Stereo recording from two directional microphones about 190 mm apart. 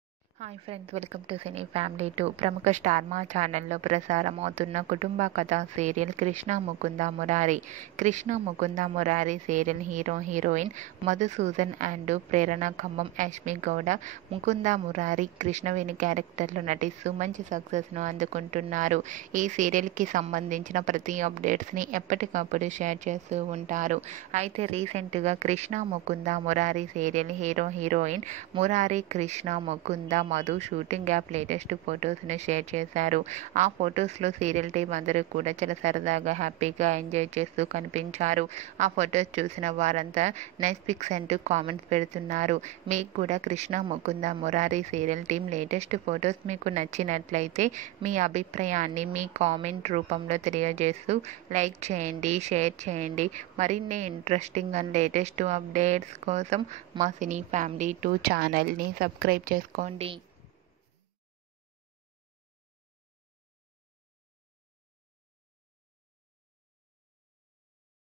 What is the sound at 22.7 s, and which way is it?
A woman's voice, 40° right (ahead or behind).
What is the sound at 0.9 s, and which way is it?
A woman's voice, 30° right (ahead or behind).